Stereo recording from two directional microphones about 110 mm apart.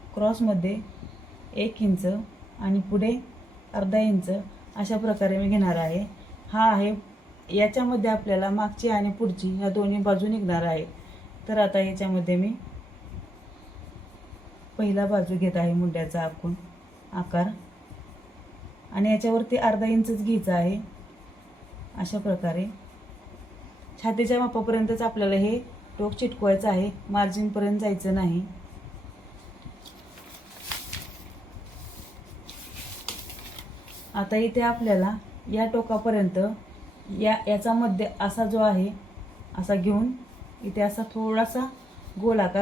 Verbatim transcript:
क्रॉसमध्ये एक इंच आणि पुढे अर्धा इंच अशा प्रकारे मी घेणार आहे। हा आहे, याच्यामध्ये आपल्याला मागची आणि पुढची ह्या दोन्ही बाजू निघणार आहे। तर आता याच्यामध्ये मी पहिला बाजू घेत आहे मुंड्याचा आखून आकार आणि याच्यावरती अर्धा इंचच घ्यायचा आहे। अशा प्रकारे छातीच्या मापापर्यंतच आपल्याला हे टोक चिटकवायचं आहे, मार्जिनपर्यंत जायचं नाही। आता इथे आपल्याला या टोकापर्यंत या याचा मध्य असा जो आहे असा घेऊन इथे असा थोडासा गोल आकार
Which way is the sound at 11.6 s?
30° left (ahead or behind).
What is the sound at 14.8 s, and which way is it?
A woman's voice, 20° left (ahead or behind).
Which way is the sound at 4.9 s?
30° left (ahead or behind).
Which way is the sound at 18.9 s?
20° left (ahead or behind).